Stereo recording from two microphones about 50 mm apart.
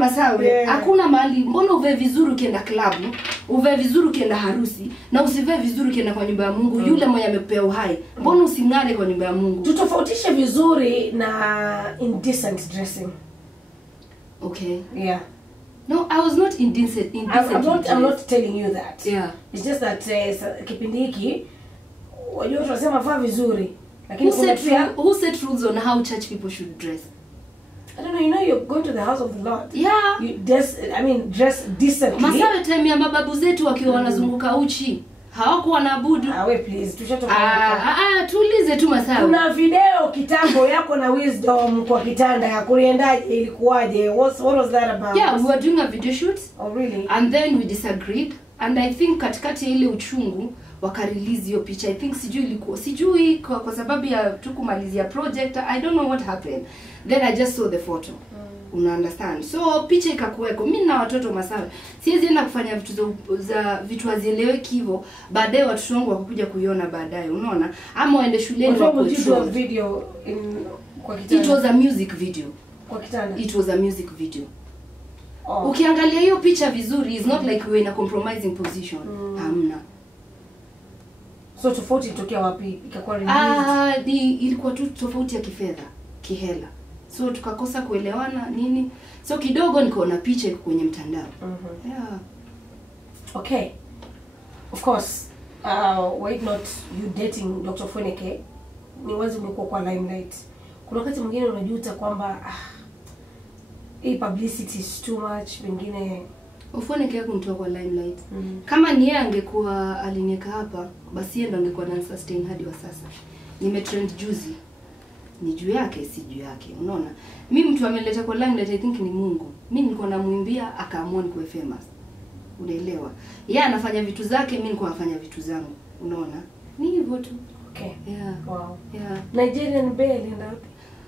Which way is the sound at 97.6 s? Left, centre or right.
Right.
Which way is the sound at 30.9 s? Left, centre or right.
Centre.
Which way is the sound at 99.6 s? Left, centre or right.
Centre.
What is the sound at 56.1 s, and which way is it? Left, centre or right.
Speech, centre.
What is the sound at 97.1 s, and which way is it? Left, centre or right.
Speech, centre.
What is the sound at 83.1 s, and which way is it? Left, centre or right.
A man's voice, centre.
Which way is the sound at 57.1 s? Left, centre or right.
Centre.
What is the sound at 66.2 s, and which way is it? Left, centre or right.
A man's voice, centre.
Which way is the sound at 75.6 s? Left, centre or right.
Centre.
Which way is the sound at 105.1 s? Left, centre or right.
Centre.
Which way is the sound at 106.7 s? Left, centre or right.
Centre.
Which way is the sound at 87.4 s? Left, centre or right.
Centre.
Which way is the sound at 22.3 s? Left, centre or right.
Right.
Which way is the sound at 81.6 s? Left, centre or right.
Right.